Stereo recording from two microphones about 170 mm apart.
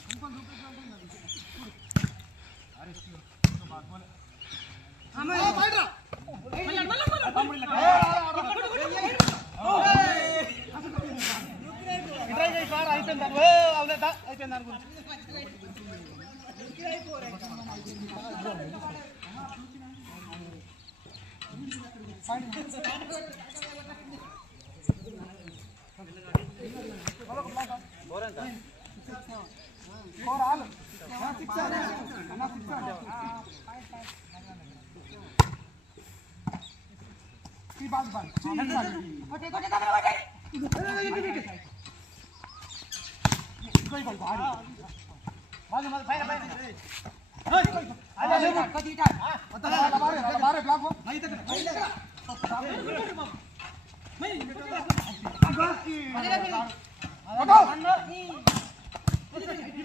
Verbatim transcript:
नहीं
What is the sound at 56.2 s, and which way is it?
A man's voice, 25° right (ahead or behind).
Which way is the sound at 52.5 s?
10° right (ahead or behind).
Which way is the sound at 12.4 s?
5° right (ahead or behind).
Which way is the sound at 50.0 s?
5° left (ahead or behind).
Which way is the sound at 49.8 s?
15° right (ahead or behind).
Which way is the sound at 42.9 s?
35° left (ahead or behind).